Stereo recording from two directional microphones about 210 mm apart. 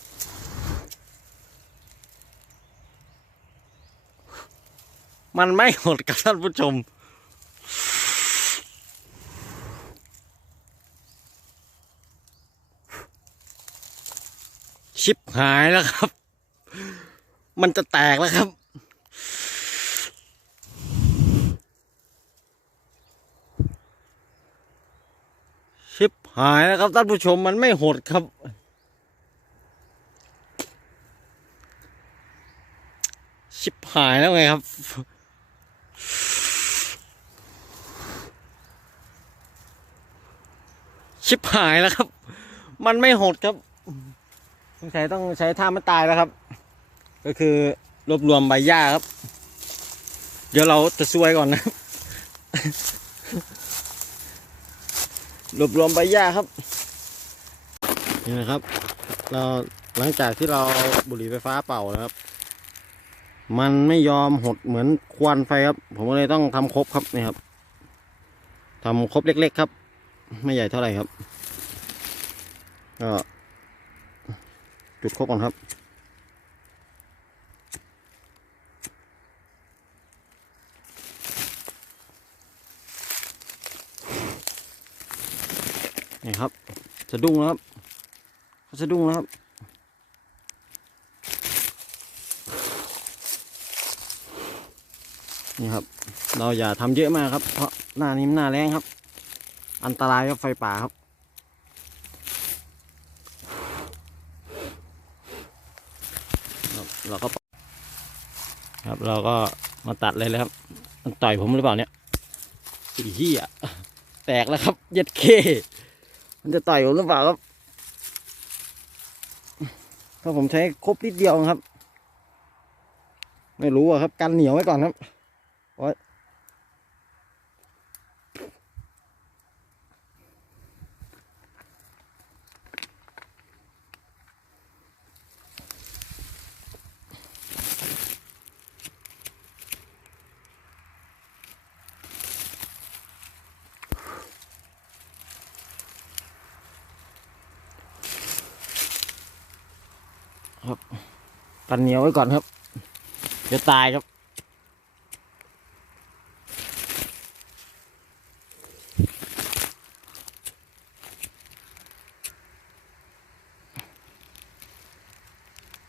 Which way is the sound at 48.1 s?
25° left (ahead or behind).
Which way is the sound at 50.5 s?
5° left (ahead or behind).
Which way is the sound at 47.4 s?
15° left (ahead or behind).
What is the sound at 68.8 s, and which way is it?
Speech, 5° right (ahead or behind).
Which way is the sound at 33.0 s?
Centre (ahead or behind).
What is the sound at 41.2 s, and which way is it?
Speech, 5° left (ahead or behind).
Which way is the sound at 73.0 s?
15° right (ahead or behind).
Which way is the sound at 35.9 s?
10° left (ahead or behind).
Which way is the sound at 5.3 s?
10° left (ahead or behind).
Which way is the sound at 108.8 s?
5° right (ahead or behind).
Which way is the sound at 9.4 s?
Centre (ahead or behind).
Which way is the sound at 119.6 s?
15° right (ahead or behind).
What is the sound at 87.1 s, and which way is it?
Speech, 5° left (ahead or behind).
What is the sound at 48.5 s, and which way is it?
Speech, 10° left (ahead or behind).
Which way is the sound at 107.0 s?
10° left (ahead or behind).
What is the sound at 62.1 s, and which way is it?
Crumpling, 50° left (ahead or behind).